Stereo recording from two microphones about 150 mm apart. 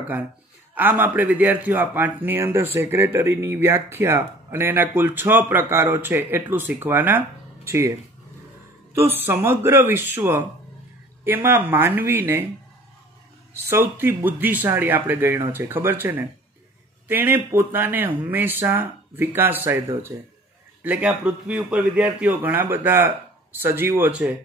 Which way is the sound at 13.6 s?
15° right (ahead or behind).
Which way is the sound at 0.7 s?
10° right (ahead or behind).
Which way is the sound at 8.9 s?
15° right (ahead or behind).